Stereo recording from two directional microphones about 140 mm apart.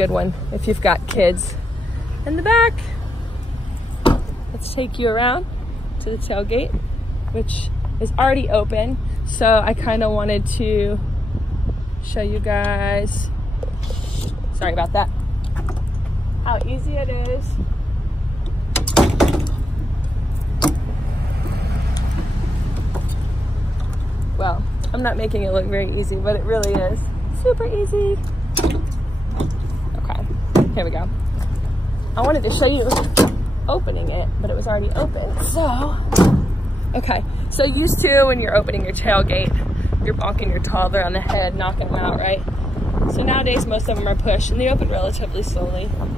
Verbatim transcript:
Good one if you've got kids. In the back, let's take you around to the tailgate, which is already open. So I kind of wanted to show you guys, sorry about that, how easy it is. Well, I'm not making it look very easy, but it really is super easy. Okay, here we go. I wanted to show you opening it, but it was already open. So, okay, so used to when you're opening your tailgate, you're bonking your toddler on the head, knocking them out, right? So nowadays, most of them are push, and they open relatively slowly.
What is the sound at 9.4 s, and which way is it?
Speech, 60° left (ahead or behind).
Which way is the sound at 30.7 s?
25° left (ahead or behind).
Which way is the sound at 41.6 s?
40° left (ahead or behind).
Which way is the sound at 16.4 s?
45° left (ahead or behind).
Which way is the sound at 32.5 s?
35° left (ahead or behind).